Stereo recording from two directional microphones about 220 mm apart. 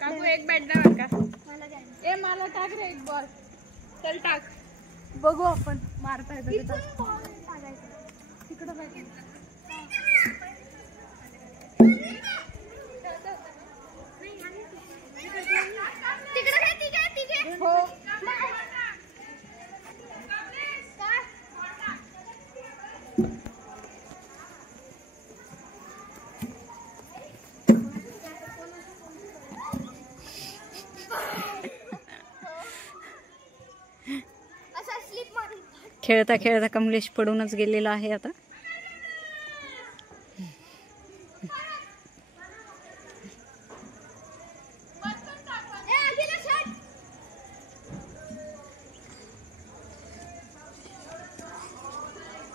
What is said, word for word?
काकू एक बॅट द्या बरं का. ए मला टाक रे एक बॉल. चल टाक बघू आपण मारता येतं तिकडं पाहिजे. हो खेळता खेळता कमलेश पडूनच गेलेला आहे आता.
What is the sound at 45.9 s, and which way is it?
Children playing, 40° left (ahead or behind).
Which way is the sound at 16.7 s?
60° left (ahead or behind).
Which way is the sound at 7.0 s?
25° right (ahead or behind).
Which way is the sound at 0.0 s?
50° right (ahead or behind).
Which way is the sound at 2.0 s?
30° right (ahead or behind).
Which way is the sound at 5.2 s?
Centre (ahead or behind).